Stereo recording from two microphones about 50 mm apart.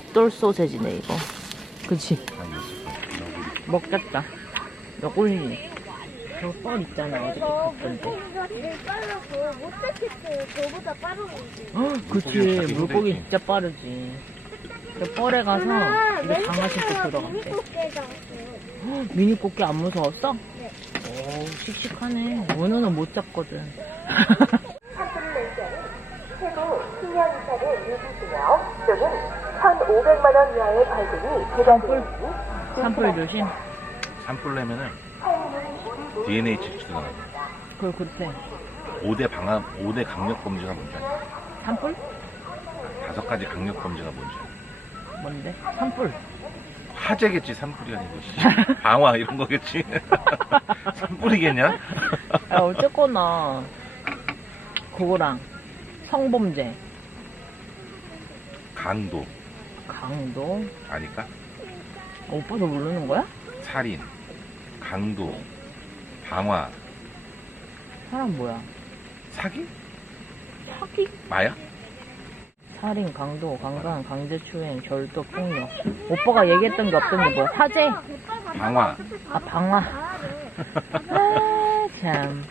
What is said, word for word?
똘 소세지네 이거. 그치? 먹겠다. 너구리. 저 뻘 있잖아. 어저께 봤던데. 빨라서 못 찾겠어요. 저보다 빠른 거지. 그치. 물고기 진짜 빠르지. 저 뻘에 가서 이거 장화 신고 들어간대. 미니 꽃게 안 무서웠어? 네. 오, 씩씩하네. 원호는 못 잡거든. 천오백만 원 이하의 발등이 산불, 산불 조심. 산불 내면은 디엔에이 채취가 나요. 그걸 그렇대. 오 대 방암, 오 대 강력 범죄가 뭔지 알지? 산불? 다섯 가지 강력 범죄가 뭔지 알지? 뭔데? 산불. 화재겠지, 산불이 아니고. 방화 이런 거겠지. 산불이겠냐? 야, 어쨌거나 그거랑 성범죄. 강도. 강도? 아닐까? 어, 오빠도 모르는 거야? 살인, 강도, 방화. 사람 뭐야? 사기? 사기? 마약? 살인, 강도, 강간, 강제추행, 절도, 폭력. 오빠가 얘기했던 게 없던 게 뭐야? 화재? 방화. 아, 방화. 아, 참.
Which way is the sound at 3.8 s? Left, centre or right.
Right.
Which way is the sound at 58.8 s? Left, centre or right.
Centre.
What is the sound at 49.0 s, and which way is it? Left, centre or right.
Speech, centre.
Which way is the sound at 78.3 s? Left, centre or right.
Right.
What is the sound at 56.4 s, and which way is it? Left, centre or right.
Speech, right.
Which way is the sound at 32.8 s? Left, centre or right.
Right.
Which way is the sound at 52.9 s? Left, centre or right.
Right.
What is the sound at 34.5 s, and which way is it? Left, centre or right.
A man's voice, left.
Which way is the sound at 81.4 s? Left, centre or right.
Right.